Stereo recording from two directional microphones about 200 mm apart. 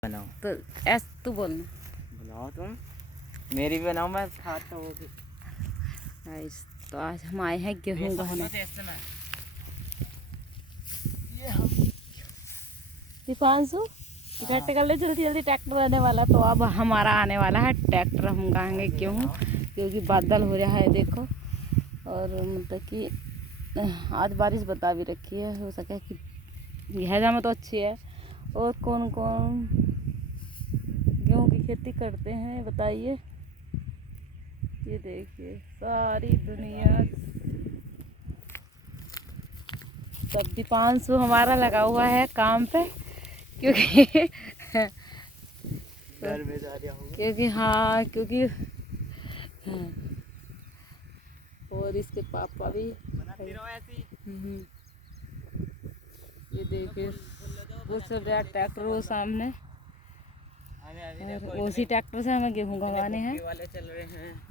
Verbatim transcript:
बनाओ तो ऐस तू बोल बनाओ तुम मेरी भी बनाओ मैं खाता हूँ। तो आज हम आए हैं गेहूँ बहाने। दीपांशु इकट्ठे कर ले जल्दी जल्दी, ट्रैक्टर आने वाला। तो अब हमारा आने वाला है ट्रैक्टर, हम गाएंगे गेहूँ क्योंकि बादल हो रहा है देखो। और मतलब कि आज बारिश बता भी रखी है, हो सके कि लिहाजा में तो अच्छी है। और कौन कौन गेहूँ की खेती करते हैं बताइए। ये देखिए सारी दुनिया, सब दीपांशु हमारा लगा हुआ है काम पे क्योंकि क्योंकि हाँ क्योंकि हाँ। और इसके पापा भी ये देखिए वो चल रहा है ट्रैक्टर वो सामने, उसी ट्रैक्टर से हमें गेहूँ घवाने हैं।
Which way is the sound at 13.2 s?
25° right (ahead or behind).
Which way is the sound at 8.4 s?
55° left (ahead or behind).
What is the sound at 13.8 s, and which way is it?
Snake, 30° left (ahead or behind).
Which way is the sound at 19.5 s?
15° right (ahead or behind).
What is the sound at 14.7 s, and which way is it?
Speech, 30° right (ahead or behind).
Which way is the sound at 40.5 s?
20° right (ahead or behind).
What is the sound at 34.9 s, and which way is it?
Speech, 35° right (ahead or behind).